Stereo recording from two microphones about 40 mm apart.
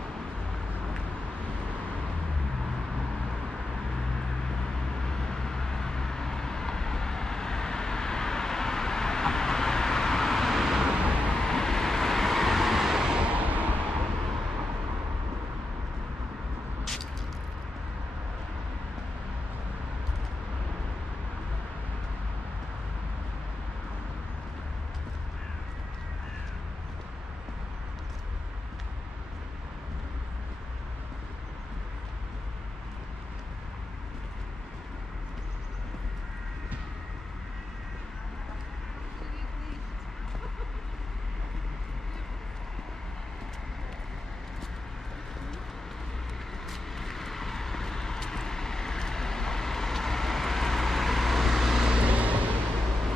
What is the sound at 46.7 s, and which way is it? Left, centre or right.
Vehicle, centre.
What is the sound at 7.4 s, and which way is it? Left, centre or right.
Vehicle, centre.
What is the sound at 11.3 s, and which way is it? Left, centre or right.
Vehicle, centre.